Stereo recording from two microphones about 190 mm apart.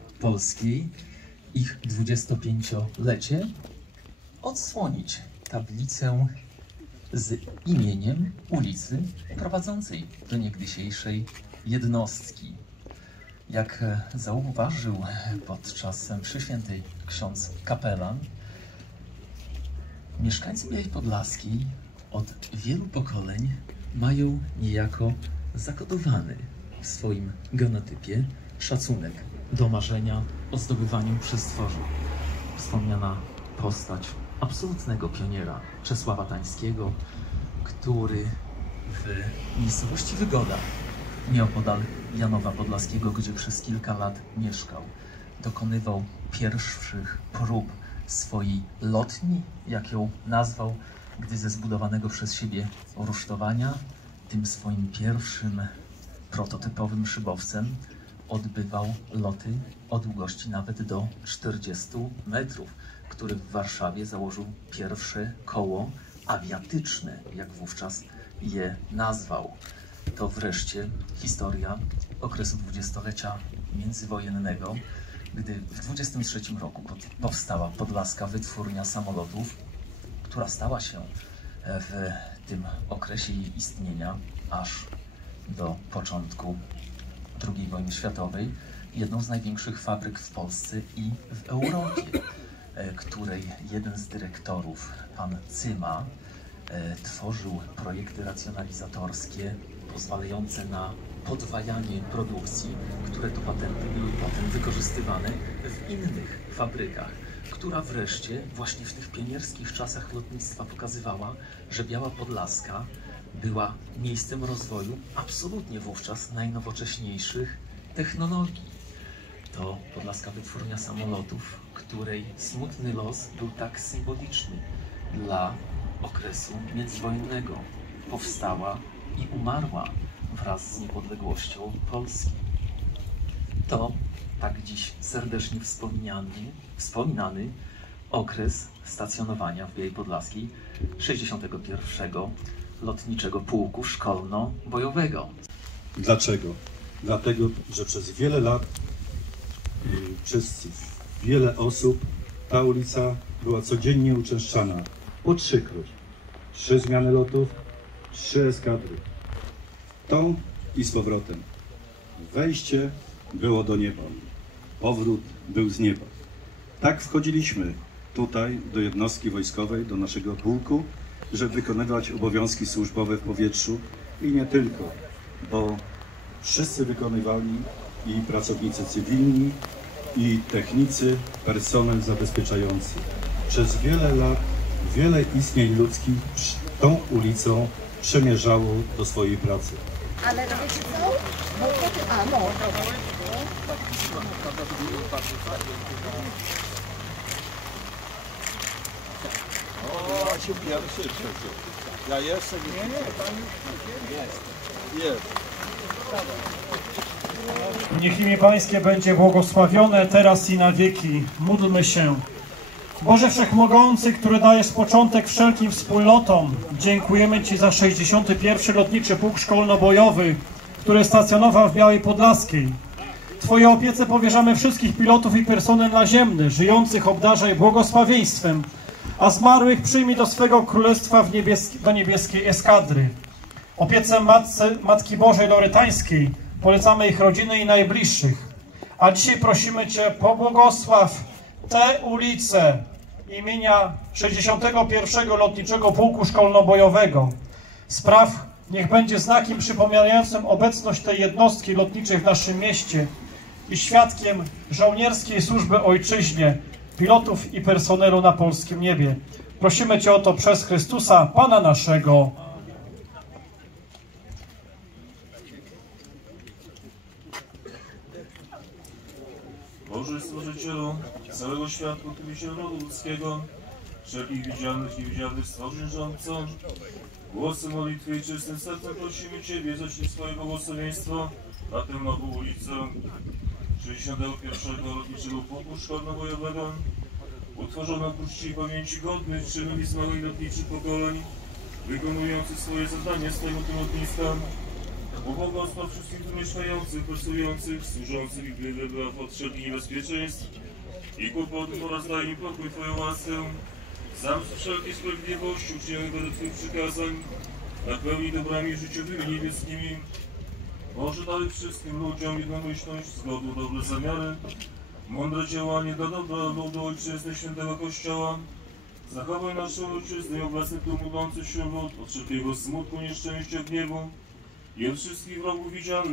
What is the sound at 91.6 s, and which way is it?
Speech, 55° left (ahead or behind).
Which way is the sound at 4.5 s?
15° left (ahead or behind).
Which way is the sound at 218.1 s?
40° right (ahead or behind).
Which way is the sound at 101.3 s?
25° left (ahead or behind).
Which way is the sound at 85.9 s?
25° left (ahead or behind).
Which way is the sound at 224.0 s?
45° right (ahead or behind).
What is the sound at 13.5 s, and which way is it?
Speech, 20° left (ahead or behind).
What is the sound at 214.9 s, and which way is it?
Speech, 40° right (ahead or behind).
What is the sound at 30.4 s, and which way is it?
Speech, 20° left (ahead or behind).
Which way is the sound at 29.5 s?
40° left (ahead or behind).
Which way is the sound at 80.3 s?
25° left (ahead or behind).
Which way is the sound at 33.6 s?
10° left (ahead or behind).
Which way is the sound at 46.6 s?
20° left (ahead or behind).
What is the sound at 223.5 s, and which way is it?
A man's voice, 30° right (ahead or behind).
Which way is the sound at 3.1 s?
20° left (ahead or behind).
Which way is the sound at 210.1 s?
40° right (ahead or behind).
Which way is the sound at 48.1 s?
20° left (ahead or behind).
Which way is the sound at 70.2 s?
20° left (ahead or behind).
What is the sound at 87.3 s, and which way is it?
Speech, 25° left (ahead or behind).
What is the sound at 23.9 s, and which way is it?
Speech, 55° left (ahead or behind).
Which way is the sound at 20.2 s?
25° left (ahead or behind).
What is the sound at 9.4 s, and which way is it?
Speech, 20° left (ahead or behind).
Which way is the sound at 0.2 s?
55° left (ahead or behind).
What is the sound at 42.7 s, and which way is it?
Speech, 25° left (ahead or behind).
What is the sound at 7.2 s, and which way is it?
Speech, 20° left (ahead or behind).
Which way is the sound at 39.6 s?
50° left (ahead or behind).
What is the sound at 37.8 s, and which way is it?
Speech, 15° left (ahead or behind).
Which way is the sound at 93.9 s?
20° left (ahead or behind).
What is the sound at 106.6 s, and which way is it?
Speech, 25° left (ahead or behind).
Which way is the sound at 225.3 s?
30° right (ahead or behind).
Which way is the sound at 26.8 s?
55° left (ahead or behind).